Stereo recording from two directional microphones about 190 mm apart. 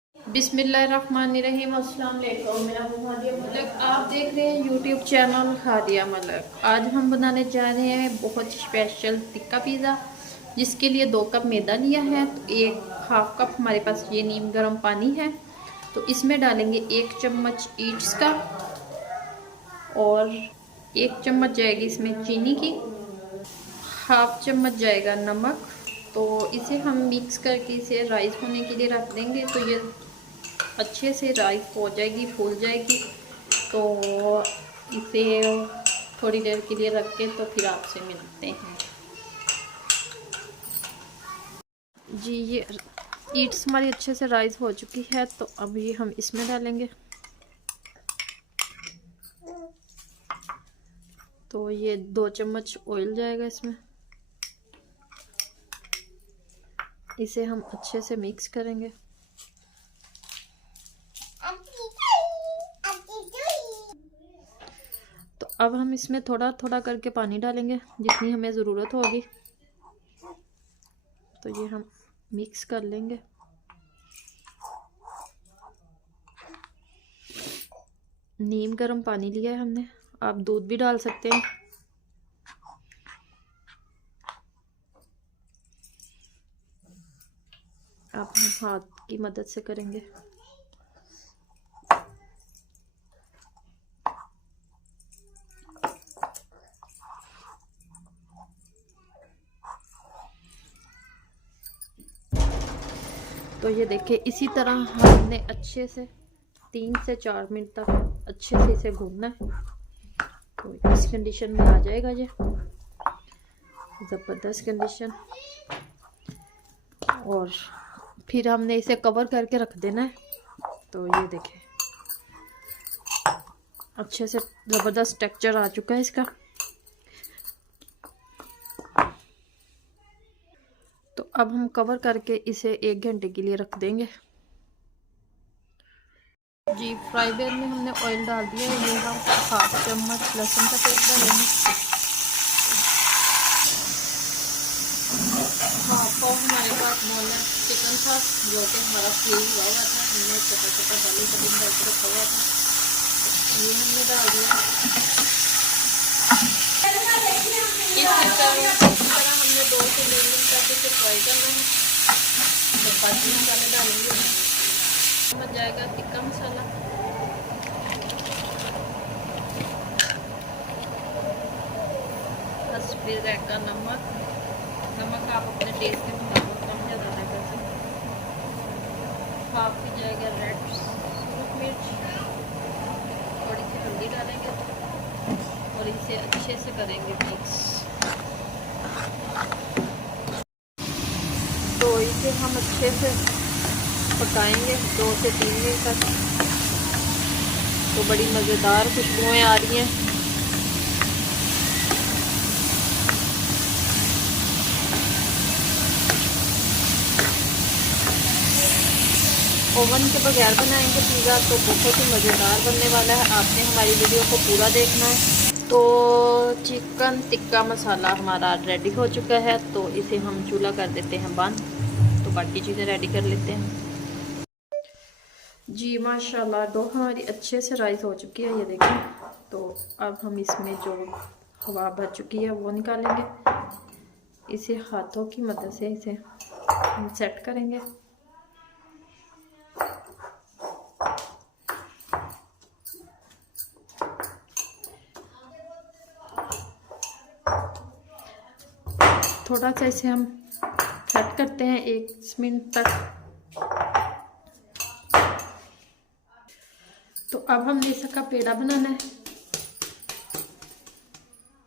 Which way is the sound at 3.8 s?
50° right (ahead or behind).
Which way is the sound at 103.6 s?
60° right (ahead or behind).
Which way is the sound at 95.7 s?
Centre (ahead or behind).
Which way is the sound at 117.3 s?
60° right (ahead or behind).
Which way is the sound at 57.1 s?
65° right (ahead or behind).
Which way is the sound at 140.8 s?
5° left (ahead or behind).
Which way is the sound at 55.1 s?
5° right (ahead or behind).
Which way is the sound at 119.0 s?
60° right (ahead or behind).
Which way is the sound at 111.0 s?
50° right (ahead or behind).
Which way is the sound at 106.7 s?
55° right (ahead or behind).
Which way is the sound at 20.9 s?
60° right (ahead or behind).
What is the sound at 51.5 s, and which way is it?
Speech, 65° right (ahead or behind).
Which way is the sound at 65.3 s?
65° right (ahead or behind).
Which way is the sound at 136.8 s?
Centre (ahead or behind).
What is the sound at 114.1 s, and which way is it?
Speech, 60° right (ahead or behind).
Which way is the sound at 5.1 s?
55° right (ahead or behind).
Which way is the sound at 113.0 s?
10° right (ahead or behind).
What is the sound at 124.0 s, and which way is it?
Speech, 60° right (ahead or behind).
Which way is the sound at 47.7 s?
10° right (ahead or behind).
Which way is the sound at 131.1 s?
70° right (ahead or behind).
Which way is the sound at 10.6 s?
45° right (ahead or behind).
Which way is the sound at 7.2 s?
50° right (ahead or behind).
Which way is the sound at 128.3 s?
5° right (ahead or behind).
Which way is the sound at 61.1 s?
25° right (ahead or behind).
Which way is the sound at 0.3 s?
45° right (ahead or behind).